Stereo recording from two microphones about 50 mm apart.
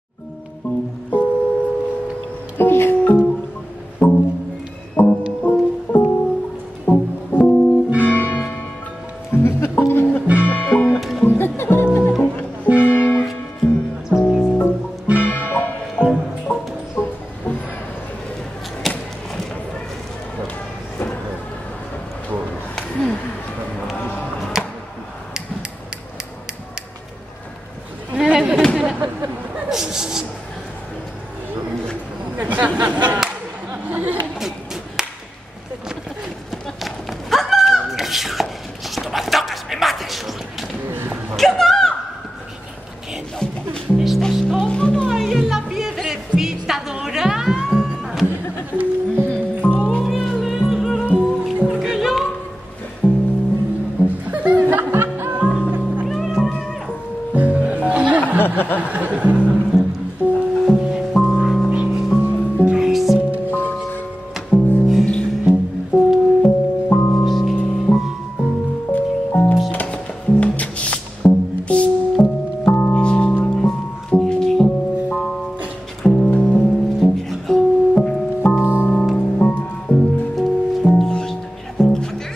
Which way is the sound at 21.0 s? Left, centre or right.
Left.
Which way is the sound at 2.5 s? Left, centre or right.
Left.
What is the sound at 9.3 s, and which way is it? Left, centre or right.
Music, left.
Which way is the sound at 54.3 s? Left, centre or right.
Right.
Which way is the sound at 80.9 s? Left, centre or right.
Centre.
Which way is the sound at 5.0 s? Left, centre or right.
Left.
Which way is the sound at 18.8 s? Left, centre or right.
Centre.